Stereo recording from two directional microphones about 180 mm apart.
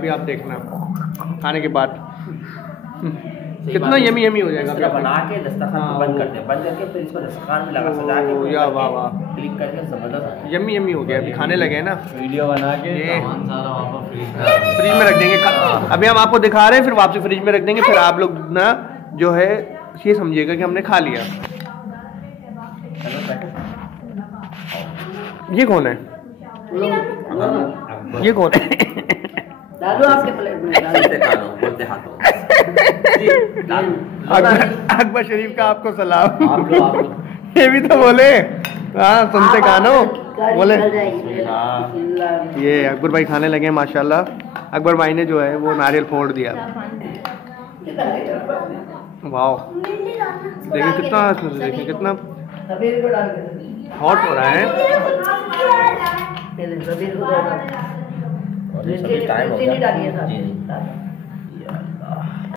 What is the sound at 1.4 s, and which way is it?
Speech, 60° left (ahead or behind).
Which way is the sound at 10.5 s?
10° left (ahead or behind).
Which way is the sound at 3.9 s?
Centre (ahead or behind).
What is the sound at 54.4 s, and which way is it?
A woman's voice, 60° left (ahead or behind).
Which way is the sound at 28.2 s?
20° left (ahead or behind).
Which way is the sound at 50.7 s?
15° left (ahead or behind).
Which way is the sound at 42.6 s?
5° left (ahead or behind).